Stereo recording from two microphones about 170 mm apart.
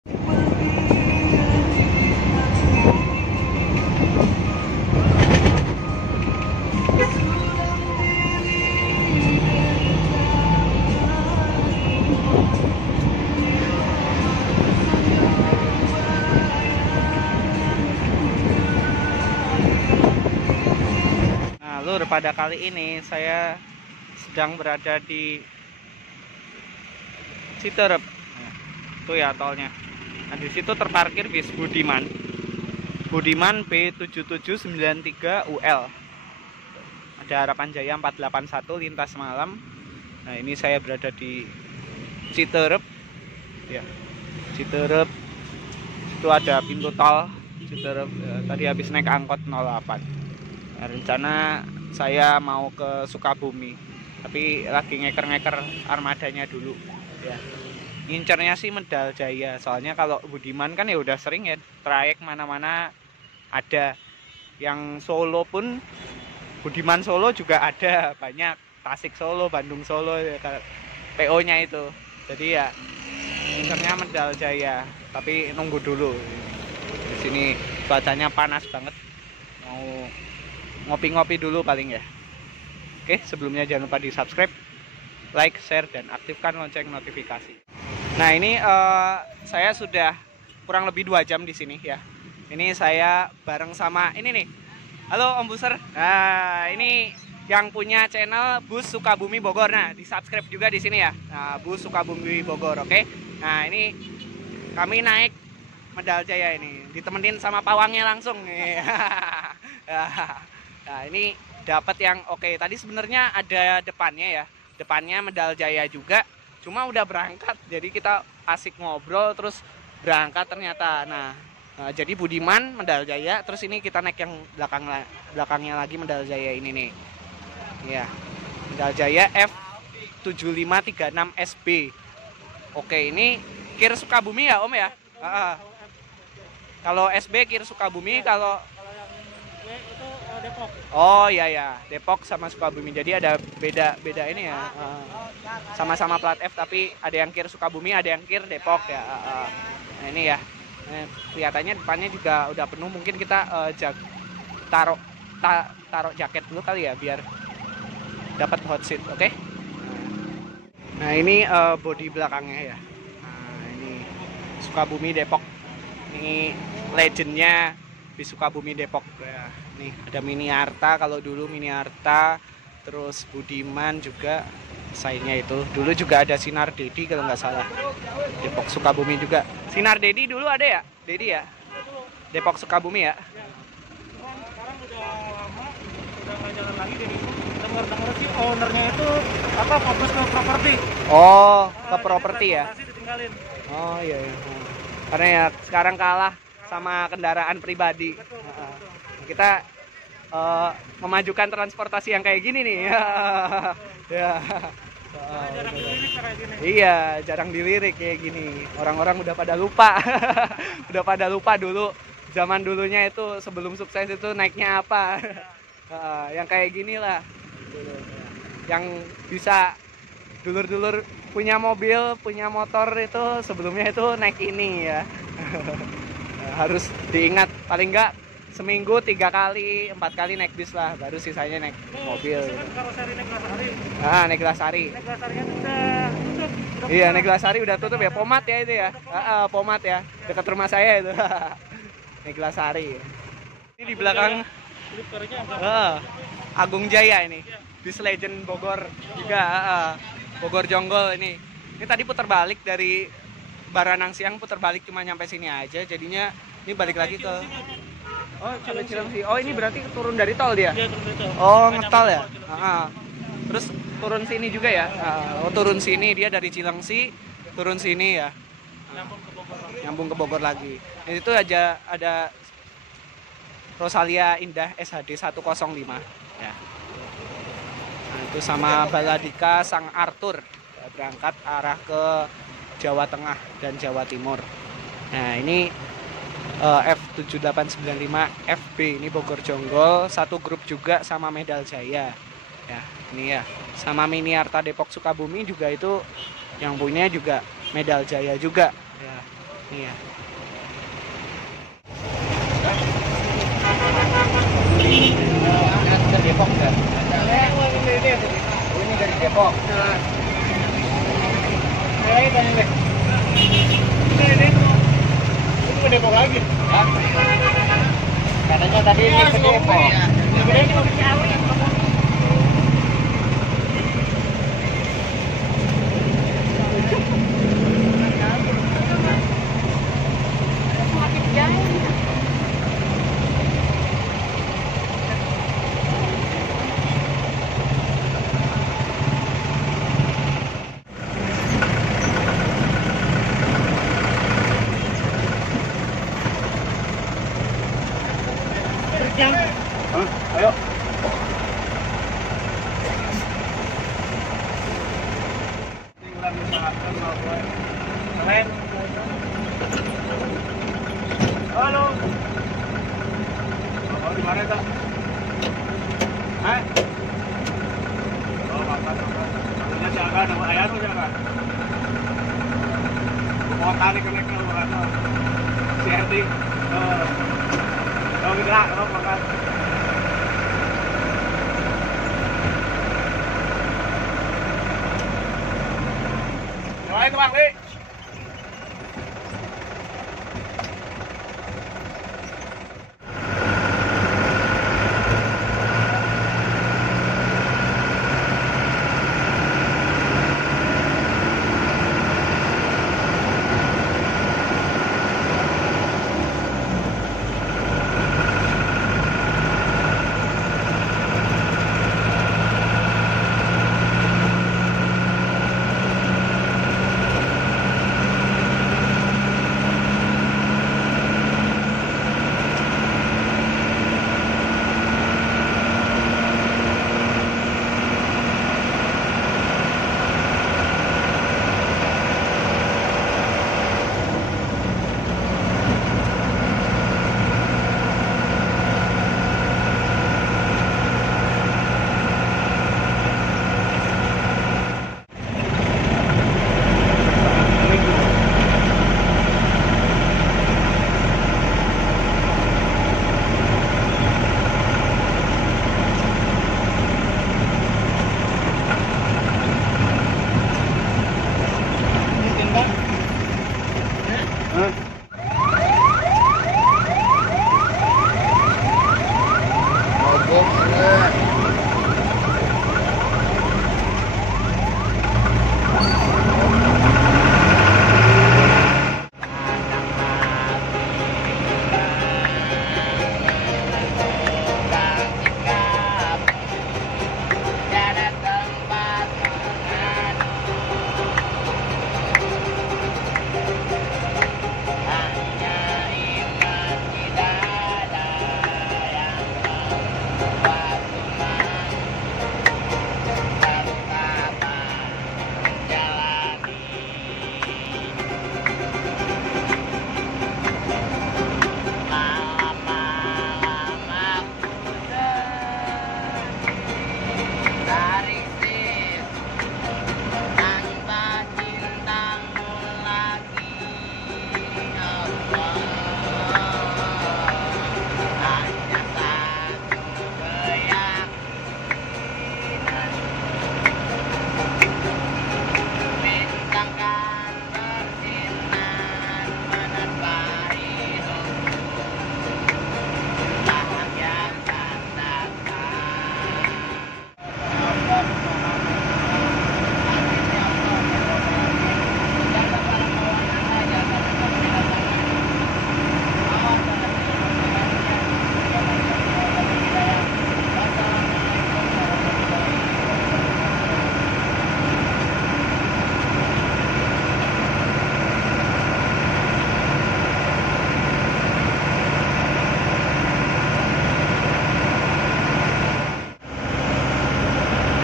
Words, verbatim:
Lur, pada kali ini saya sedang berada di Citerep. Itu ya tolnya. Nah, di situ terparkir bis Budiman. Budiman B tujuh tujuh sembilan tiga U L. Ada Harapan Jaya empat delapan satu lintas malam. Nah, ini saya berada di Citerep. Ya. Citerep. Itu ada pintu tol Citerep. Ya, tadi habis naik angkot nol delapan. Nah, rencana saya mau ke Sukabumi, tapi lagi ngeker-ngeker armadanya dulu ya. Ngincernya sih Medal Jaya, soalnya kalau Budiman kan ya udah sering ya, trayek mana-mana ada. Yang Solo pun Budiman Solo juga ada, banyak. Tasik Solo, Bandung Solo ya, P O nya itu. Jadi ya ngincernya Medal Jaya, tapi nunggu dulu. Di sini cuacanya panas banget, mau ngopi-ngopi dulu paling ya. Oke, sebelumnya jangan lupa di subscribe, like, share, dan aktifkan lonceng notifikasi. Nah, ini uh, saya sudah kurang lebih dua jam di sini ya. Ini saya bareng sama ini nih. Halo Om Buser. Nah, ini yang punya channel Bus Sukabumi Bogor. Nah, di subscribe juga di sini ya. Nah, Bus Sukabumi Bogor, oke. Nah, ini kami naik Medal Jaya ini, ditemenin sama pawangnya langsung nih. Nah, ini dapat yang oke. Okay. Tadi sebenarnya ada depannya ya, depannya Medal Jaya juga, cuma udah berangkat. Jadi kita asik ngobrol terus berangkat ternyata. Nah, nah jadi Budiman, Medal Jaya, terus ini kita naik yang belakang belakangnya lagi Medal Jaya ini nih. Ya, Medal Jaya F tujuh lima tiga enam S B. Oke, ini kir Sukabumi ya Om ya. Uh, kalau S B kir Sukabumi, kalau itu Depok. Oh iya ya, Depok sama Sukabumi. Jadi ada beda beda ini ya. Sama-sama plat F tapi ada yang kir Sukabumi, ada yang kir Depok ya. Nah ini ya. Nah, kelihatannya depannya juga udah penuh. Mungkin kita uh, jag taruh ta taruh jaket dulu kali ya biar dapat hot seat, oke? Okay? Nah ini uh, bodi belakangnya ya. Nah, ini Sukabumi Depok. Ini legendnya di Sukabumi Depok ya. Nih ada Mini Arta, kalau dulu Mini Arta, terus Budiman juga sainnya itu. Dulu juga ada Sinar Dedi kalau nggak salah. Depok Sukabumi juga. Sinar Dedi dulu ada ya? Dedi ya? Depok Sukabumi ya? Sekarang udah lama, udah nggak jalan lagi Dedi. Dengar-dengar sih ownernya itu apa fokus ke properti. Oh, ke properti ya? Ditinggalin. Oh iya iya. Karena ya sekarang kalah sama kendaraan pribadi. Betul, betul, betul. Kita uh, memajukan transportasi yang kayak gini nih. Ya. Ya. Uh, jarang dilirik kayak gini. Iya, jarang dilirik kayak gini. Orang-orang udah pada lupa. Udah pada lupa dulu. Zaman dulunya itu sebelum sukses itu naiknya apa. Uh, yang kayak gini lah. Yang bisa dulur-dulur punya mobil, punya motor itu sebelumnya itu naik ini ya. Harus diingat paling enggak seminggu tiga kali, empat kali naik bis lah, baru sisanya naik mobil. Karoseri Neglasari. Ah, Neglasari. Neglasarinya udah tutup. Iya, Neglasari udah tutup ya, Pomat ya itu ya. Ah, Pomat ya, dekat rumah saya itu. Neglasari. Ini di belakang ah, Agung Jaya ini. Bis Legend Bogor juga. Ah, Bogor Jonggol ini. Ini tadi putar balik dari Baranang Siang, putar balik cuma nyampe sini aja. Jadinya ini balik lagi ke Oh, Cilengsi. Oh, ini berarti turun dari tol dia? Iya, turun dari tol. Oh, ngetol ya? Heeh. Terus turun sini juga ya? Oh, turun sini dia dari Cilengsi, turun sini ya. Nyambung ke Bogor lagi. Nyambung ke Bogor lagi. Ini itu aja ada Rosalia Indah S H D seratus lima ya. Nah, itu sama Baladika Sang Arthur berangkat arah ke Jawa Tengah dan Jawa Timur. Nah, ini uh, F tujuh delapan sembilan lima F B, ini Bogor Jonggol, satu grup juga sama Medal Jaya. Ya, ini ya. Sama Mini Arta Depok Sukabumi juga itu yang punya juga Medal Jaya juga. Ya, ini ya. Dari Depok kan? Ini dari Depok. Saya tanya deh. Itu ke Depok lagi? Ya. Katanya tadi ini ke Depok. Kemudian mau ke Ciawi. Hah? Ayo. Tinggal misalkan bahwa keren. Halo. Oh, di mana itu? Hah? Oh, makan. Makannya siapa? Nama ayah tuh siapa? Mau tarik ke negara mana? Si Erdi. Oh. Oh, gerak, oh, makan. Itu Bang, Li.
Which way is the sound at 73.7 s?
20° right (ahead or behind).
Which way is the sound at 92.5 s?
40° right (ahead or behind).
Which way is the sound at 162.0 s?
20° right (ahead or behind).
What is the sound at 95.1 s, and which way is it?
Speech, 15° right (ahead or behind).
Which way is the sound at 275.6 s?
35° right (ahead or behind).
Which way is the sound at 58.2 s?
40° right (ahead or behind).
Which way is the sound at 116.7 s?
10° right (ahead or behind).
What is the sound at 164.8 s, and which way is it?
A man's voice, 15° right (ahead or behind).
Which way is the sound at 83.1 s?
25° right (ahead or behind).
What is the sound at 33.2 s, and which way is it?
Speech, 30° right (ahead or behind).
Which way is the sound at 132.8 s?
30° right (ahead or behind).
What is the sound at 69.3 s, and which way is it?
Speech, 25° right (ahead or behind).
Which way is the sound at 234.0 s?
20° right (ahead or behind).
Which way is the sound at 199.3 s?
20° right (ahead or behind).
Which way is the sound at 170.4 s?
35° right (ahead or behind).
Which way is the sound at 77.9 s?
35° right (ahead or behind).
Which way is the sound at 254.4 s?
20° right (ahead or behind).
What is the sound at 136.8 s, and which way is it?
Speech, 25° right (ahead or behind).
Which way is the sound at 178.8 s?
25° right (ahead or behind).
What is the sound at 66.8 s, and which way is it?
Speech, 20° right (ahead or behind).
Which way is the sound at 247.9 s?
10° right (ahead or behind).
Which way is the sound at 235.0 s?
15° left (ahead or behind).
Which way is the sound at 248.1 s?
10° left (ahead or behind).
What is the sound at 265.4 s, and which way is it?
Speech, 30° right (ahead or behind).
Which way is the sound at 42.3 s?
35° right (ahead or behind).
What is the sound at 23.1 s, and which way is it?
Speech, 15° right (ahead or behind).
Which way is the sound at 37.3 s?
25° right (ahead or behind).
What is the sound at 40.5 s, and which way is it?
Speech, 30° right (ahead or behind).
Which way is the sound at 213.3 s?
5° left (ahead or behind).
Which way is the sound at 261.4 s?
10° right (ahead or behind).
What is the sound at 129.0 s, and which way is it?
Speech, 30° right (ahead or behind).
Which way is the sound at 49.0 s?
30° right (ahead or behind).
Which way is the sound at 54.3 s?
15° right (ahead or behind).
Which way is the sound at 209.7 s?
Centre (ahead or behind).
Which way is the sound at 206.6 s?
10° right (ahead or behind).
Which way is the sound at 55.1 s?
35° right (ahead or behind).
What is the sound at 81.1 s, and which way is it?
Speech, 30° right (ahead or behind).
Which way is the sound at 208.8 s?
35° right (ahead or behind).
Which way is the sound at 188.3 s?
20° left (ahead or behind).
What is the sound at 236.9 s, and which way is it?
Speech, 20° right (ahead or behind).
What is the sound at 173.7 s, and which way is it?
Speech, 30° right (ahead or behind).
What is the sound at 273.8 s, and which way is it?
Speech, 30° right (ahead or behind).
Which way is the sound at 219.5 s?
25° right (ahead or behind).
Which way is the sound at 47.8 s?
10° right (ahead or behind).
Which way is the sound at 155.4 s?
30° right (ahead or behind).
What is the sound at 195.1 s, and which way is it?
A man's voice, 20° right (ahead or behind).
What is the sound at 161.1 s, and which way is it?
Speech, 15° right (ahead or behind).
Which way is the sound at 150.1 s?
20° right (ahead or behind).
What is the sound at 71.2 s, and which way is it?
Speech, 30° right (ahead or behind).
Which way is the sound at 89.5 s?
10° right (ahead or behind).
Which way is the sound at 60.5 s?
20° right (ahead or behind).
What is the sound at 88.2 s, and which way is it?
Speech, 20° right (ahead or behind).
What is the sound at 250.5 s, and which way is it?
Speech, 20° right (ahead or behind).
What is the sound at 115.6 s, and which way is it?
A man's voice, 30° right (ahead or behind).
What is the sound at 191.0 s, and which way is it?
Speech, 20° right (ahead or behind).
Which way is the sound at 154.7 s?
35° right (ahead or behind).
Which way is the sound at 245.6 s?
10° right (ahead or behind).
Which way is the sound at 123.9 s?
50° right (ahead or behind).